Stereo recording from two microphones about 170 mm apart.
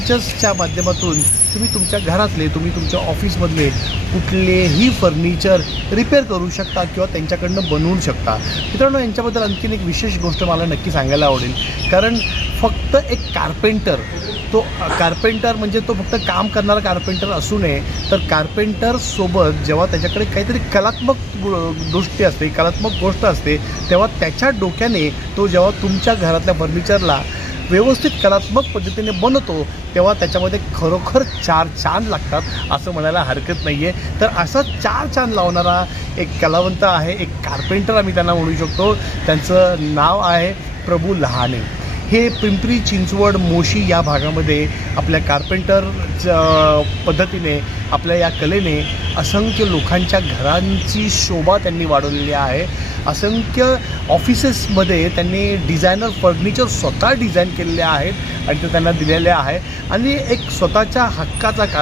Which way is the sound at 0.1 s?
20° right (ahead or behind).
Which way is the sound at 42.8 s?
15° right (ahead or behind).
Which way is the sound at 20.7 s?
15° right (ahead or behind).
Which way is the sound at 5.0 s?
20° right (ahead or behind).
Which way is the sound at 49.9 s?
15° right (ahead or behind).